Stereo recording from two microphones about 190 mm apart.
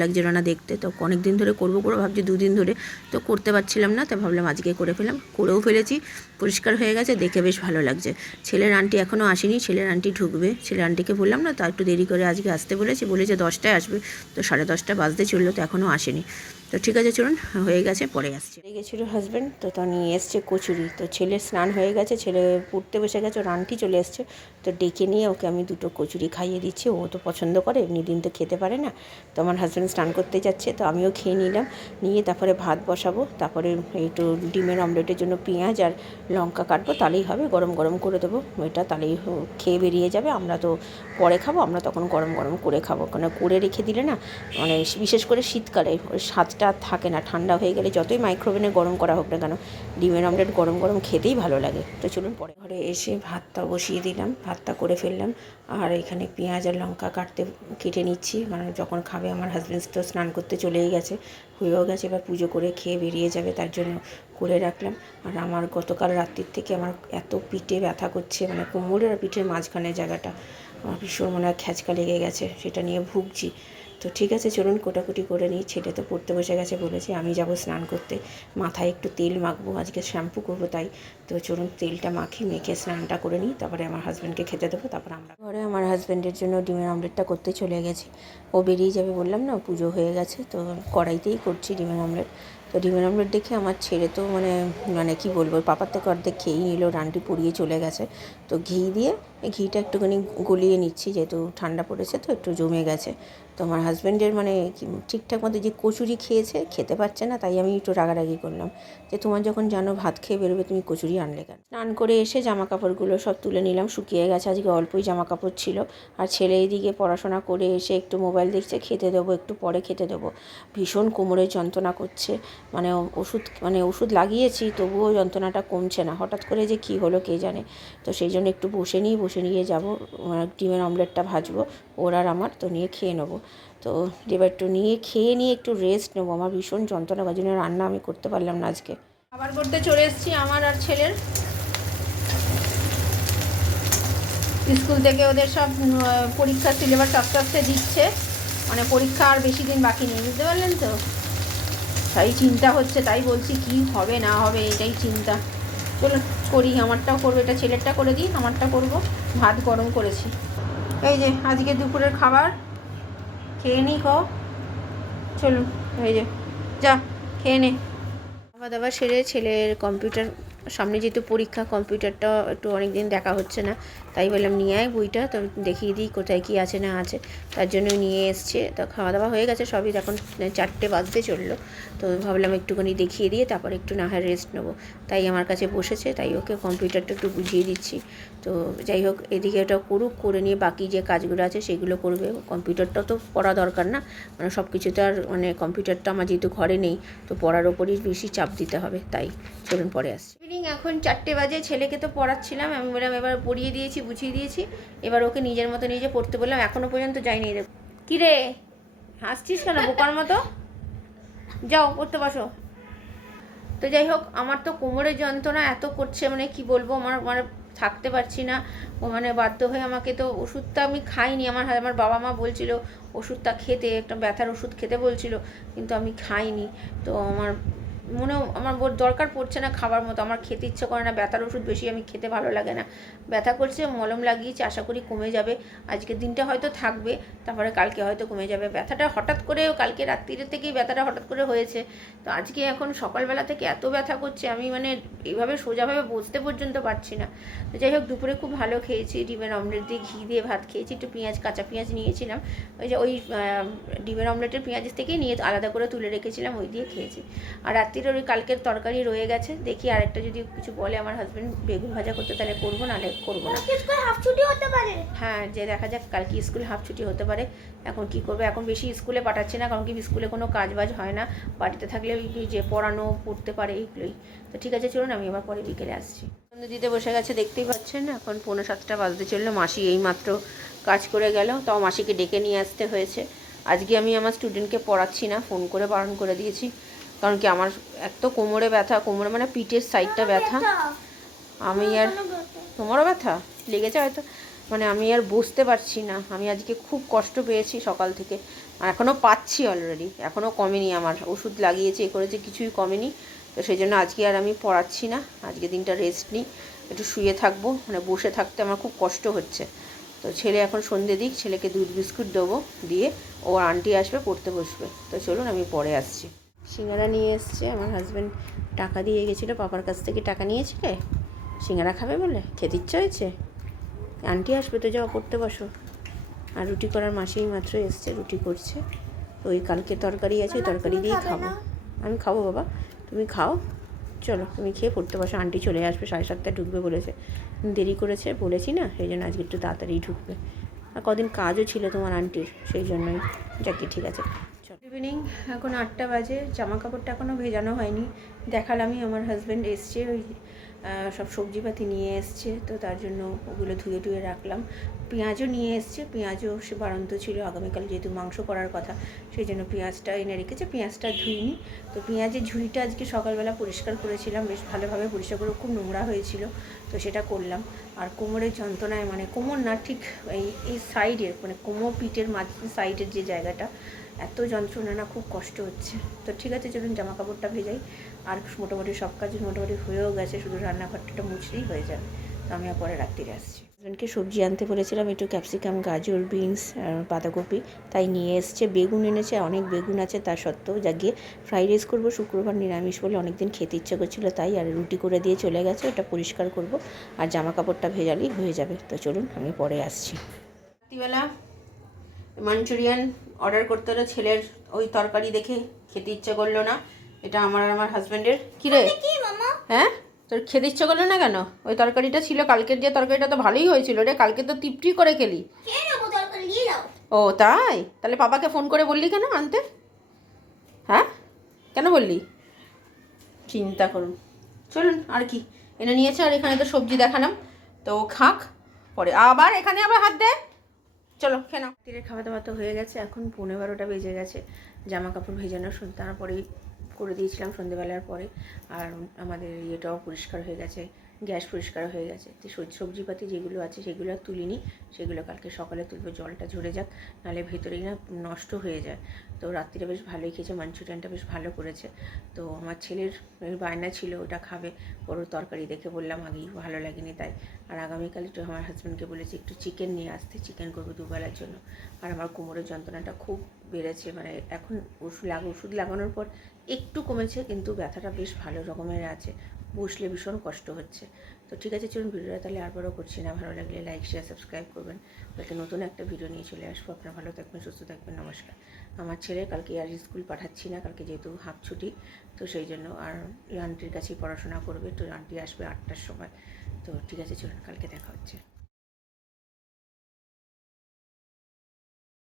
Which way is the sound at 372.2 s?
5° right (ahead or behind).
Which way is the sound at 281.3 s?
10° right (ahead or behind).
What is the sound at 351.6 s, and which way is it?
A woman's voice, centre (ahead or behind).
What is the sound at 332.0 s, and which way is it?
A woman's voice, 15° left (ahead or behind).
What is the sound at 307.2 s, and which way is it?
Speech, centre (ahead or behind).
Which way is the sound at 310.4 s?
5° right (ahead or behind).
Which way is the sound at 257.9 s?
5° right (ahead or behind).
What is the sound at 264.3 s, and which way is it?
A woman's voice, 10° right (ahead or behind).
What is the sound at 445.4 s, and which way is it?
A woman's voice, 5° right (ahead or behind).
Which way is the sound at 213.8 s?
5° right (ahead or behind).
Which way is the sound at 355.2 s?
Centre (ahead or behind).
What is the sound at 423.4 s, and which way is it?
A woman's voice, 5° left (ahead or behind).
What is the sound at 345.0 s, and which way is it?
A woman's voice, 5° right (ahead or behind).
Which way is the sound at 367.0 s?
Centre (ahead or behind).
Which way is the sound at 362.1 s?
Centre (ahead or behind).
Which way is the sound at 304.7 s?
5° right (ahead or behind).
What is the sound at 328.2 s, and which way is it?
A woman's voice, 15° left (ahead or behind).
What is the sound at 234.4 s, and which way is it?
A woman's voice, 5° right (ahead or behind).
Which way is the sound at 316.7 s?
20° left (ahead or behind).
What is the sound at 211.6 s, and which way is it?
A woman's voice, 10° left (ahead or behind).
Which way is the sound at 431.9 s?
5° right (ahead or behind).